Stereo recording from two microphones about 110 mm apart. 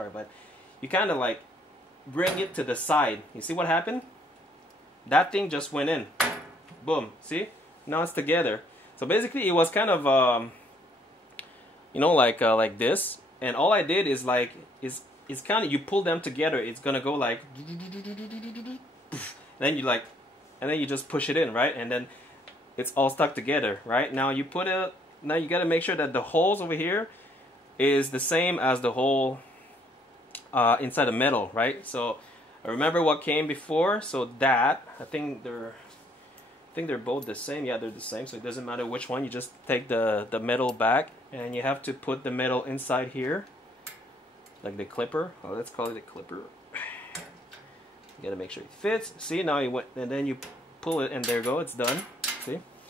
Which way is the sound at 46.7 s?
15° left (ahead or behind).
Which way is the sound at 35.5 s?
5° left (ahead or behind).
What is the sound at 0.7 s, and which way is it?
Speech, 10° left (ahead or behind).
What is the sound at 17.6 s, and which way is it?
Beatboxing, 10° left (ahead or behind).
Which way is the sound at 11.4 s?
15° left (ahead or behind).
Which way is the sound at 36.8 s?
15° left (ahead or behind).